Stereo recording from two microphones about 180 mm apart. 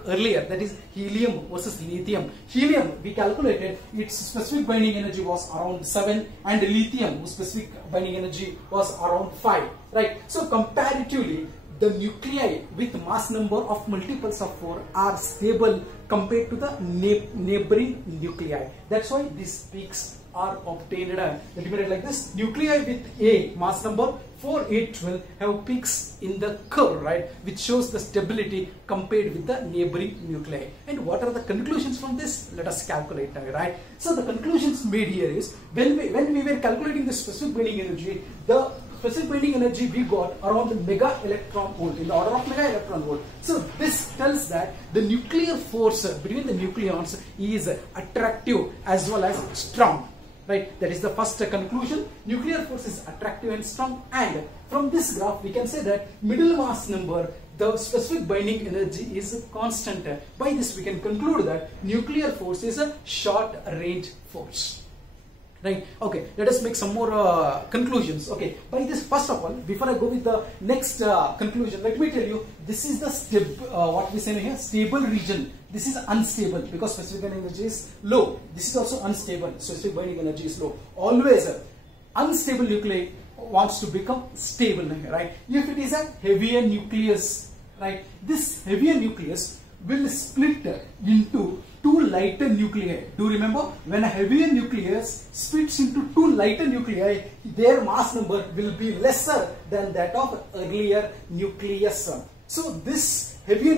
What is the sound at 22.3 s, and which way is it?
Speech, 5° right (ahead or behind).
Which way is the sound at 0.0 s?
Centre (ahead or behind).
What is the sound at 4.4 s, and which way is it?
A woman's voice, 20° right (ahead or behind).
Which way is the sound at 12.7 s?
15° right (ahead or behind).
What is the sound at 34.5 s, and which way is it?
Speech, centre (ahead or behind).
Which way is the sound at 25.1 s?
5° left (ahead or behind).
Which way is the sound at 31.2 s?
Centre (ahead or behind).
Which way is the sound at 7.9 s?
25° right (ahead or behind).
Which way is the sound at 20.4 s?
10° right (ahead or behind).